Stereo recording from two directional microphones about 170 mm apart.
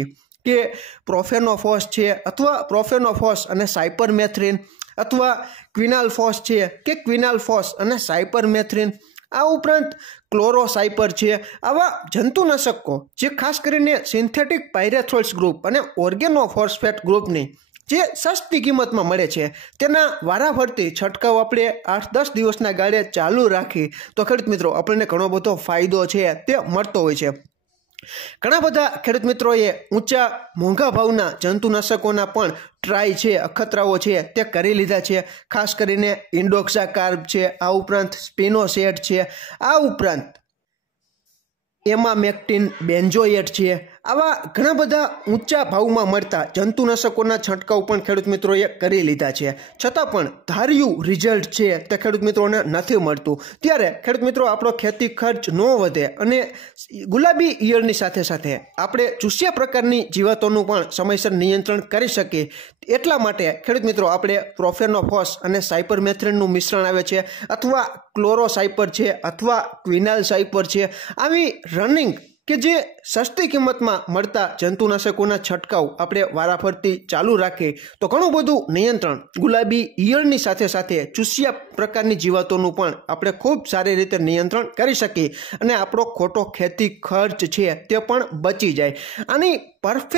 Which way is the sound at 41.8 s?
35° right (ahead or behind).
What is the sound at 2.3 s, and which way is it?
Speech, 30° right (ahead or behind).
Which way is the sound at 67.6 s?
25° right (ahead or behind).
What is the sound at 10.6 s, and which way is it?
Speech, 35° right (ahead or behind).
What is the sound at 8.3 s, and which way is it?
Speech, 50° right (ahead or behind).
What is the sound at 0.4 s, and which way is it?
Speech, 40° right (ahead or behind).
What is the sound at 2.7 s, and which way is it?
Speech, 40° right (ahead or behind).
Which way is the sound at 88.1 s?
25° right (ahead or behind).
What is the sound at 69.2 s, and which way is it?
Speech, 15° right (ahead or behind).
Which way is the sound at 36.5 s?
40° right (ahead or behind).